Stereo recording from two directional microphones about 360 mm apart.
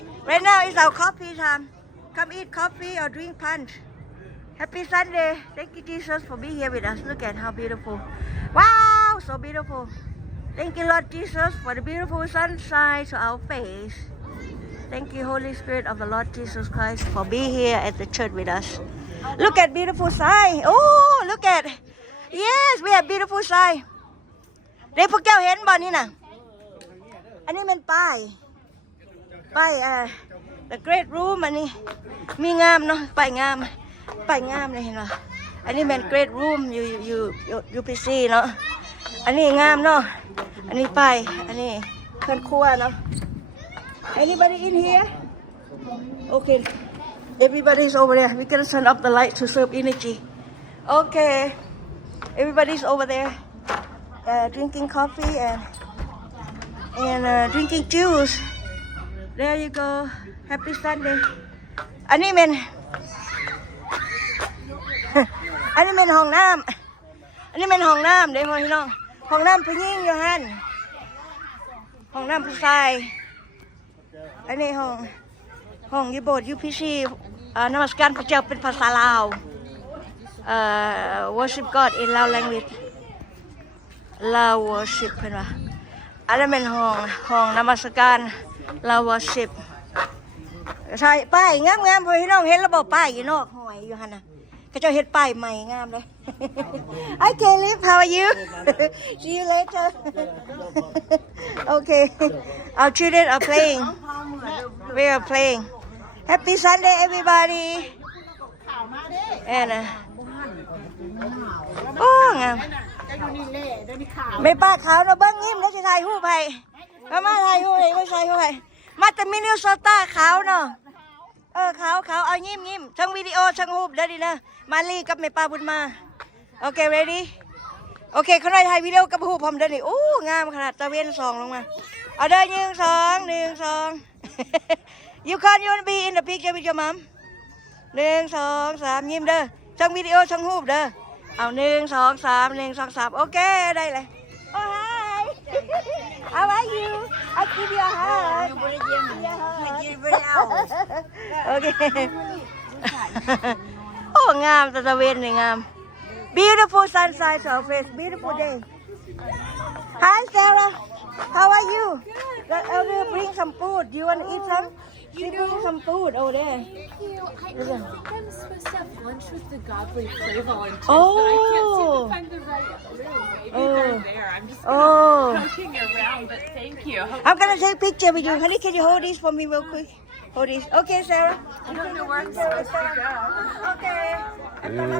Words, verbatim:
Right now is our coffee time. Come eat coffee or drink punch. Happy Sunday. Thank you, Jesus, for being here with us. Look at how beautiful. Wow, so beautiful. Thank you, Lord Jesus, for the beautiful sunshine to our face. Thank you, Holy Spirit of the Lord Jesus Christ, for being here at the church with us. Look at beautiful sign. Oh, look at. Yes, we have beautiful sign. เด็กพวกเจ้าเห็นบ่นี่นะอันนี้เป็นป้ายป้ายอ่า the great room อันนี้มีงามเนาะป้ายงามป้ายงามเลยเห็นป่ะอันนี้เป็น great room อยู่อยู่อยู่ยูพีซีเนาะอันนี้งามเนาะอันนี้ป้ายอันนี้เครื่องครัวเนาะ anybody in here okay everybody's over there we can turn up the light to serve energy okay everybody's over there uh, drinking coffee and and uh, drinking juice there you go happy Sunday อันนี้เป็น อันนี้เป็นห้องน้ำอันนี้เป็นห้องน้ำเดี๋ยวพี่น้องห้องน้ำผู้หญิงอยู่ฮั่นห้องน้ำผู้ชายอันนี้ห้องห้องยูโบดยูพีซีนมัสการพระเจ้าเป็นภาษาลาว worship God in Lao language Lao worship เห็นป่ะอันนี้เป็นห้องห้องนมัสการ Lao worship ใช่ป้ายงามงามพี่น้องเห็นระบบป้ายอยู่นอกหอยอยู่ฮั่นนะก็จะเห็นป้ายใหม่งามเลย I can't leave how are you see you later okay our children are playing we are playing happy Sunday everybody and uh, โอ้งามไม่ป้าขาวเราเบิ้งยิ้มแล้วจะถ่ายรูปไปมามาถ่ายรูปไปไม่ใช่รูปไปมาจากมินนิโซตาขาวเนาะเออขาวขาวเอายิ้มยิ้มช่างวิดีโอช่างรูปได้ดีนะมาลีกับแม่ป้าบุญมาโอเค ready โอเคเขาได้ถ่ายวิดีโอกับรูปผมได้ดิโอ้งามขนาดตะเวนสองลงมาเอาเดินหนึ่งสองหนึ่งสอง you can't even be in the picture with your mom หนึ่งสองสามยิ้มเด้อช่างวิดีโอช่างรูปเด้อเอาหนึ่งสองสามหนึ่งสองสามโอเคได้เลยโอ้ hi how are you I give you a hugโอเคโอ้งามตะเวนนี่งาม beautiful sunshine surface beautiful day hi Sarah how are you the elder bring some food you want to eat some she bring some food over there thank you I I'm supposed to have lunch with the Godly Play volunteers oh but I can't seem to find the right room maybe oh. they're there I'm just oh. poking around but thank you Hope I'm gonna take a picture with you honey can you hold this for me real quick hold this okay Sarah I don't know where I'm supposed to go okay I'm gonna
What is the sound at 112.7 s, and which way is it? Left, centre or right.
Chatter, left.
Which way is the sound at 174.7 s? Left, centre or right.
Centre.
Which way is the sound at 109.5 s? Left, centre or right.
Centre.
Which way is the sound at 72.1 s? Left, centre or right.
Centre.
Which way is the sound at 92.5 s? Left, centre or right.
Centre.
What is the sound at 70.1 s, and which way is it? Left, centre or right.
Speech, centre.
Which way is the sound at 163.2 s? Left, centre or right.
Centre.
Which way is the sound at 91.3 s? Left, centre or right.
Centre.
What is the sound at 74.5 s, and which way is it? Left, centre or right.
A child's voice, centre.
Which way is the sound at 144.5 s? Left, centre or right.
Centre.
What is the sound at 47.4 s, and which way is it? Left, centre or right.
A woman's voice, centre.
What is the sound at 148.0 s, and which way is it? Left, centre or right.
Speech, centre.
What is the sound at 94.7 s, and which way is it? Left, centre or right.
A woman's voice, centre.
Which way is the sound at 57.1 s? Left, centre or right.
Centre.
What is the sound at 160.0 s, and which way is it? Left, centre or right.
A child's voice, centre.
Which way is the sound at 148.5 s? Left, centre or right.
Centre.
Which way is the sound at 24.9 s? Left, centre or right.
Centre.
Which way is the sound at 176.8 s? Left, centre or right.
Centre.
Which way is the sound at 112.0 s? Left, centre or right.
Centre.